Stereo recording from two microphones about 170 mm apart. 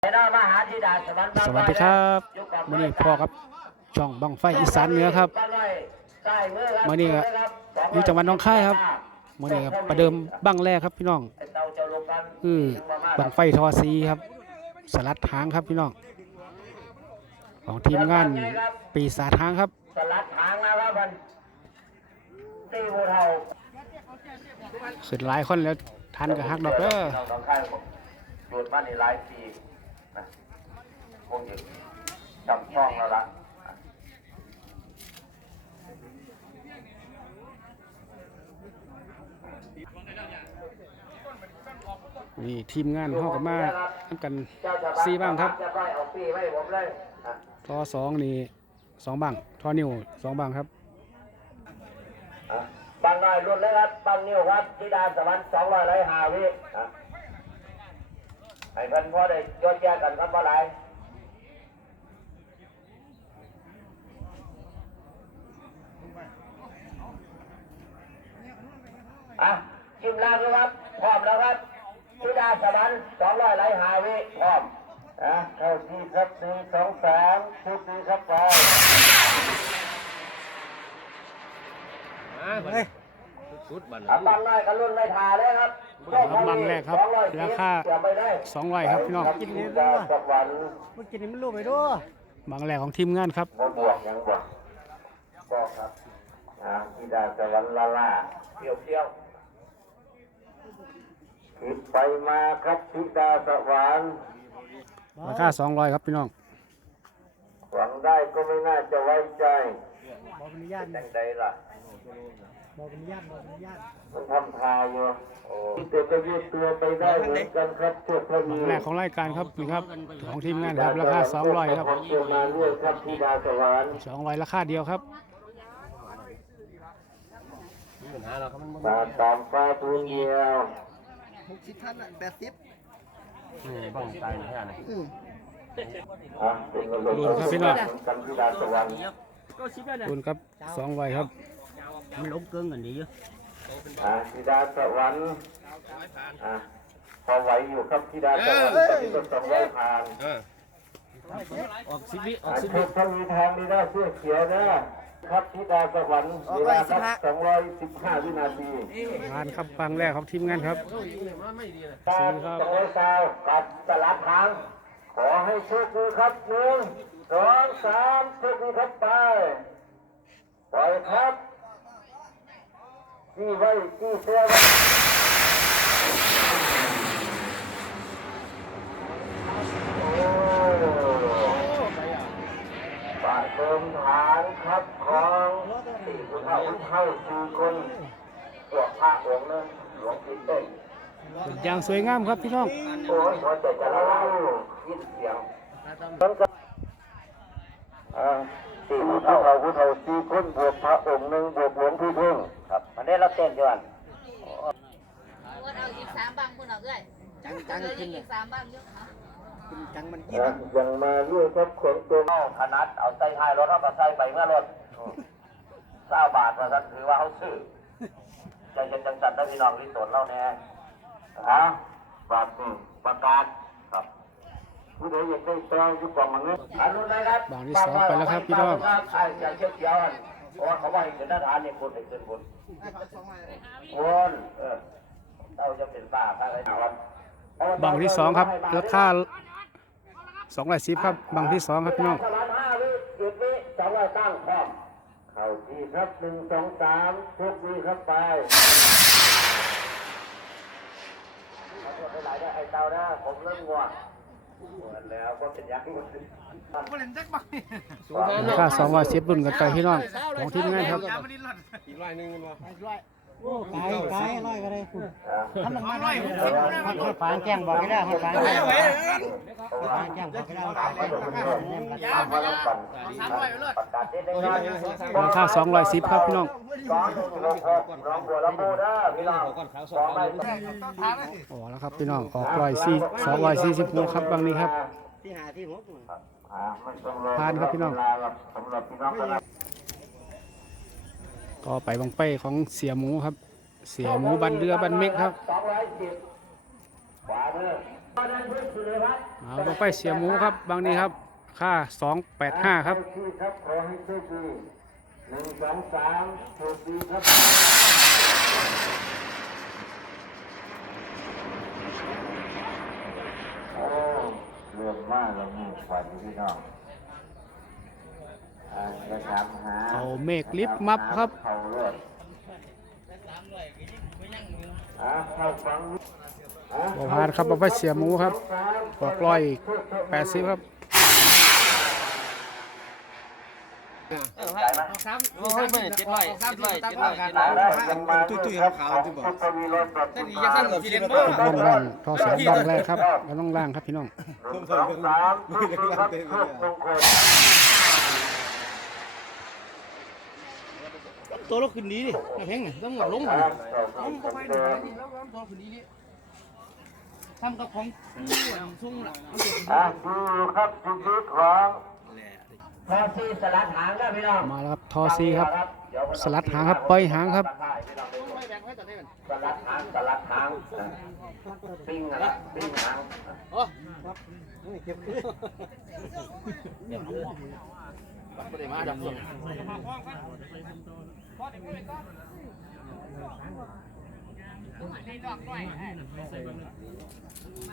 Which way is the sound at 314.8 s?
60° right (ahead or behind).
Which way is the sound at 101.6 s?
75° right (ahead or behind).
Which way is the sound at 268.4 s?
40° left (ahead or behind).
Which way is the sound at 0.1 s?
50° right (ahead or behind).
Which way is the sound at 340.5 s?
35° right (ahead or behind).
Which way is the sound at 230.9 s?
50° right (ahead or behind).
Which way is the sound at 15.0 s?
35° right (ahead or behind).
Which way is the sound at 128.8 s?
50° right (ahead or behind).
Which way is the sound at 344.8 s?
15° right (ahead or behind).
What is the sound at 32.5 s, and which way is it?
Speech, 50° right (ahead or behind).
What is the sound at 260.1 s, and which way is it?
Speech, 40° right (ahead or behind).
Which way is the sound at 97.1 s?
60° right (ahead or behind).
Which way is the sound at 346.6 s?
40° right (ahead or behind).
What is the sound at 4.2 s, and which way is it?
Speech, 40° right (ahead or behind).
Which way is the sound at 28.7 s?
45° right (ahead or behind).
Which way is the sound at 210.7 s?
40° right (ahead or behind).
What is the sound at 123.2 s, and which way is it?
Speech, 40° right (ahead or behind).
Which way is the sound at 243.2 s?
55° right (ahead or behind).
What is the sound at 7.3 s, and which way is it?
A man's voice, 55° right (ahead or behind).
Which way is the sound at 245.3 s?
50° right (ahead or behind).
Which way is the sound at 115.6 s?
55° right (ahead or behind).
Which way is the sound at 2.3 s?
55° right (ahead or behind).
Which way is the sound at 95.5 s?
50° right (ahead or behind).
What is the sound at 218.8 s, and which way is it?
A man's voice, 25° right (ahead or behind).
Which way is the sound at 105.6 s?
40° right (ahead or behind).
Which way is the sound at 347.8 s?
5° left (ahead or behind).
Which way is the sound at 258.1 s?
30° right (ahead or behind).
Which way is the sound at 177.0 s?
Centre (ahead or behind).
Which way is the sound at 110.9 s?
65° right (ahead or behind).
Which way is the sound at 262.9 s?
15° left (ahead or behind).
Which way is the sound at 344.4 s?
30° right (ahead or behind).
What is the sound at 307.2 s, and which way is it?
Hiss, 5° left (ahead or behind).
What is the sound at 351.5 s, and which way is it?
Speech, 45° left (ahead or behind).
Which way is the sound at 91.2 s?
10° left (ahead or behind).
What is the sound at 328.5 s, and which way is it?
Speech, 35° right (ahead or behind).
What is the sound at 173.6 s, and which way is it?
Speech, 35° right (ahead or behind).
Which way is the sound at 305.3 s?
45° right (ahead or behind).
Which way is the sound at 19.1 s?
35° right (ahead or behind).